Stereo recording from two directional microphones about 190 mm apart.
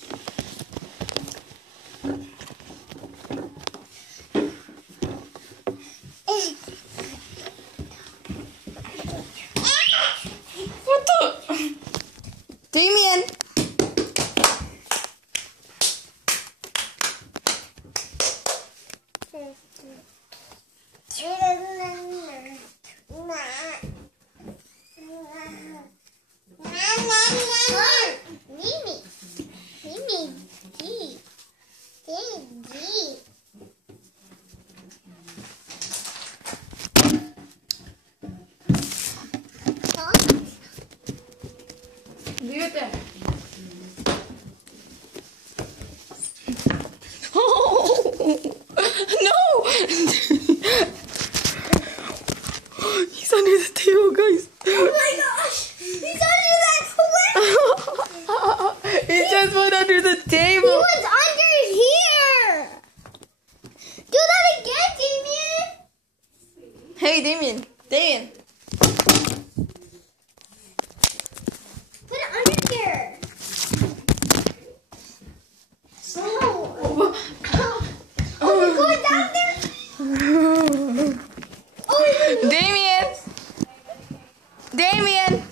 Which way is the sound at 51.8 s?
10° right (ahead or behind).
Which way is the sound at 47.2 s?
45° right (ahead or behind).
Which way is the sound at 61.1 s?
20° left (ahead or behind).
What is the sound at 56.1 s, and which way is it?
Child singing, 15° left (ahead or behind).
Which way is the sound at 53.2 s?
Centre (ahead or behind).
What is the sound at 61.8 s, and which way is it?
Babbling, 35° left (ahead or behind).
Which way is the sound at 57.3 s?
5° right (ahead or behind).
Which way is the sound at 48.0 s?
40° right (ahead or behind).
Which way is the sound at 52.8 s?
20° left (ahead or behind).